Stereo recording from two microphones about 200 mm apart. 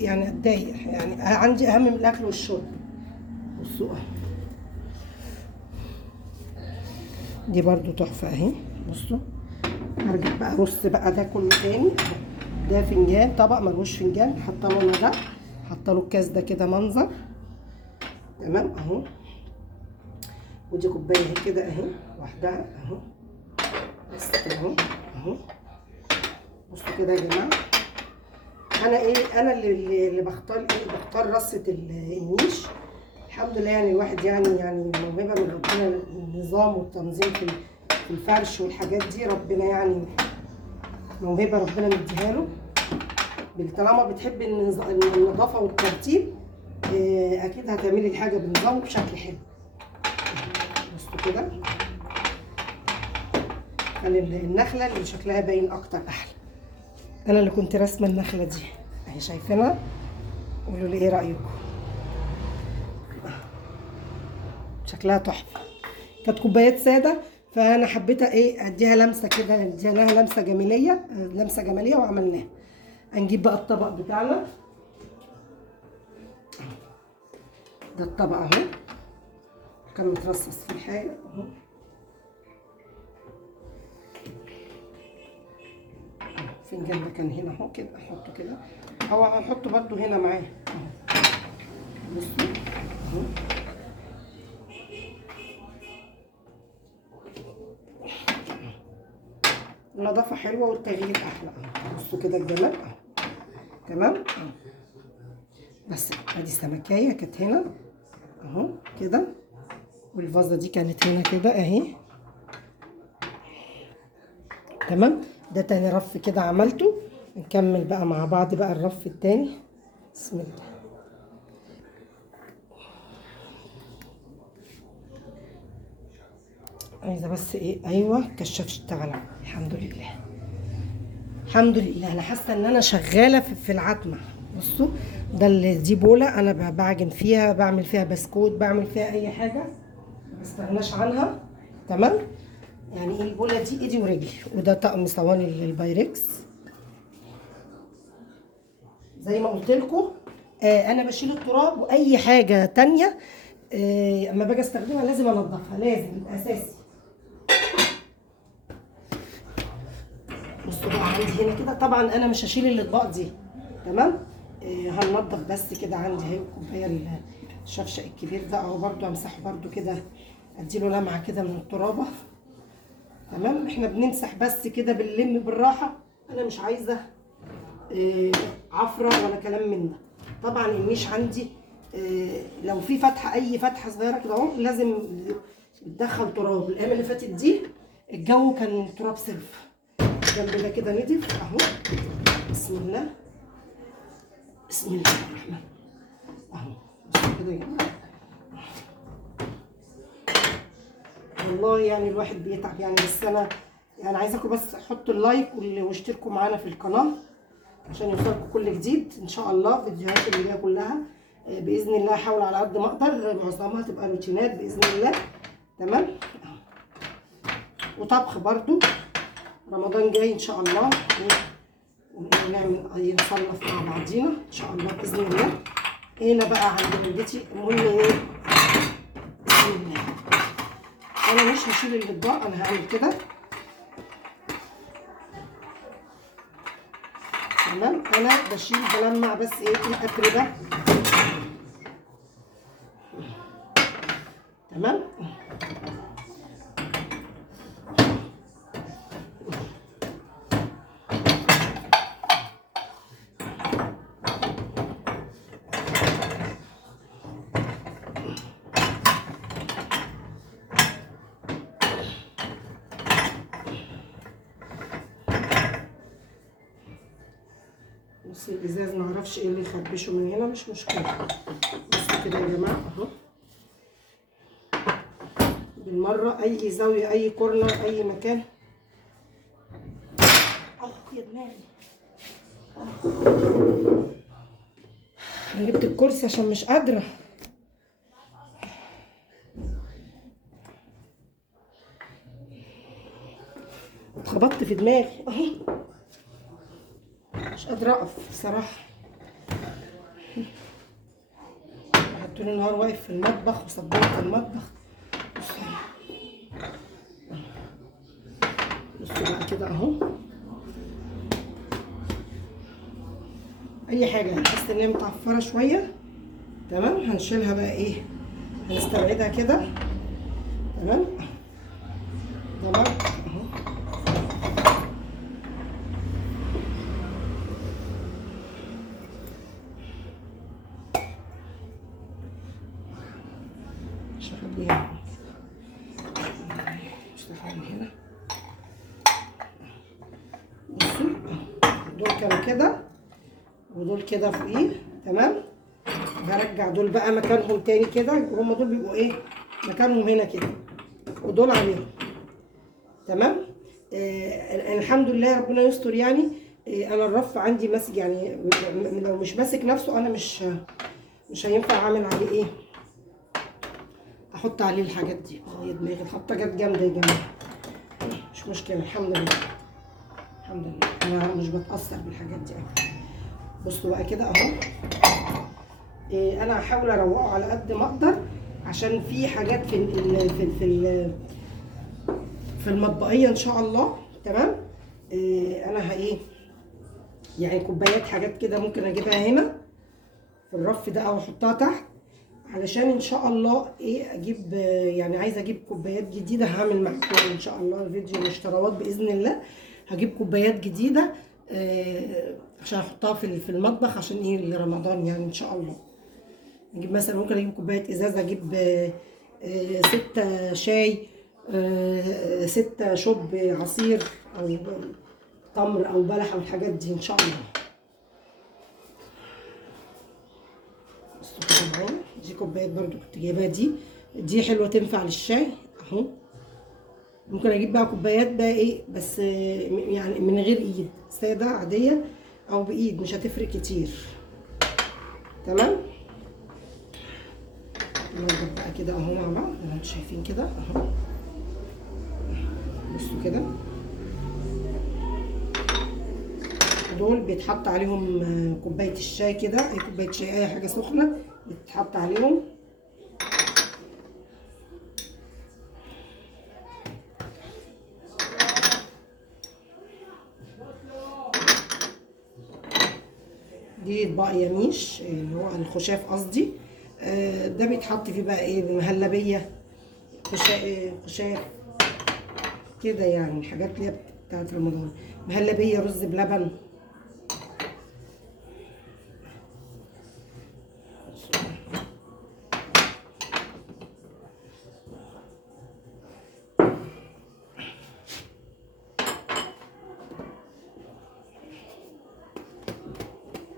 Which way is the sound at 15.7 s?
45° left (ahead or behind).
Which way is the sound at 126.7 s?
5° left (ahead or behind).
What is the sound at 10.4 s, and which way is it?
A woman's voice, 20° left (ahead or behind).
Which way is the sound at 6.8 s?
50° left (ahead or behind).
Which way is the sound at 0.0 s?
55° left (ahead or behind).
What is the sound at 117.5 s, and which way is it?
Speech, 25° left (ahead or behind).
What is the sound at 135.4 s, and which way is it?
A woman's voice, 40° left (ahead or behind).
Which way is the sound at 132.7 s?
55° left (ahead or behind).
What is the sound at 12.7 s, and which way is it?
A woman's voice, 35° left (ahead or behind).